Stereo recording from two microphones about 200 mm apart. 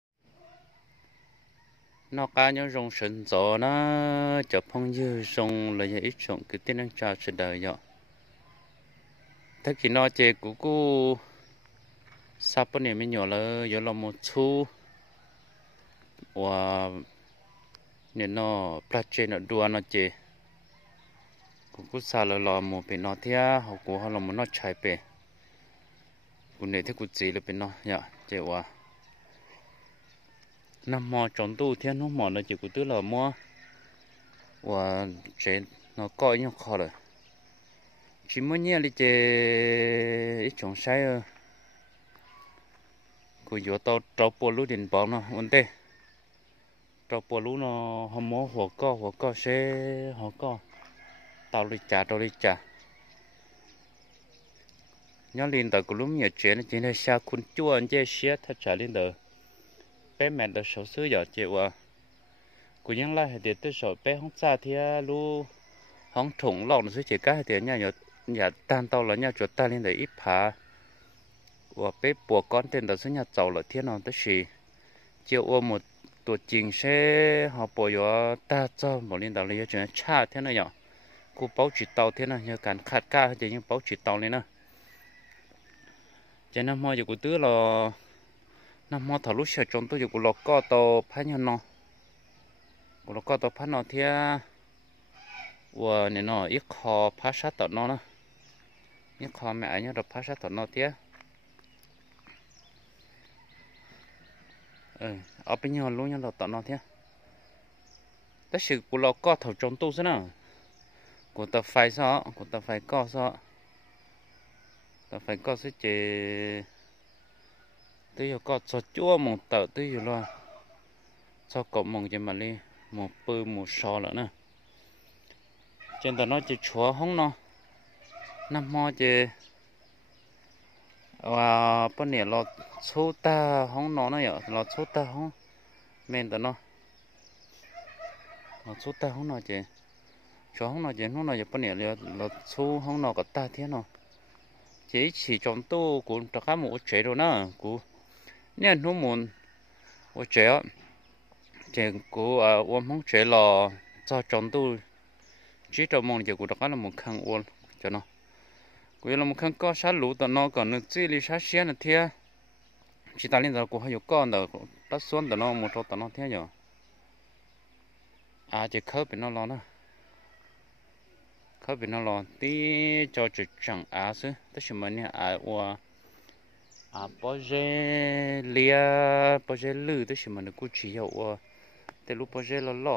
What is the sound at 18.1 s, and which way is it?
Speech, 20° left (ahead or behind).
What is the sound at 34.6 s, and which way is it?
Speech, 20° left (ahead or behind).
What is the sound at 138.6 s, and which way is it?
Speech, 25° left (ahead or behind).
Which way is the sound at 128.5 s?
20° left (ahead or behind).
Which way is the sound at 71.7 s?
20° left (ahead or behind).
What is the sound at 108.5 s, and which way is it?
Speech, 15° left (ahead or behind).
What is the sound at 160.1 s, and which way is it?
Speech, 15° left (ahead or behind).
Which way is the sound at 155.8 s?
20° left (ahead or behind).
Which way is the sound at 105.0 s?
15° left (ahead or behind).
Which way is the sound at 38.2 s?
15° left (ahead or behind).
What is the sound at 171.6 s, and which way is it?
Speech, 15° left (ahead or behind).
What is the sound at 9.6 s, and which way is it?
Speech, 15° left (ahead or behind).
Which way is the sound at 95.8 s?
25° left (ahead or behind).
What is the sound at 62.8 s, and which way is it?
Speech, 30° left (ahead or behind).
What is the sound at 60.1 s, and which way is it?
Speech, 30° left (ahead or behind).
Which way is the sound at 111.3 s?
15° left (ahead or behind).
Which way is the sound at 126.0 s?
25° left (ahead or behind).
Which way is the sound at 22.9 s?
15° left (ahead or behind).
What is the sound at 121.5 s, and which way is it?
Speech, 20° left (ahead or behind).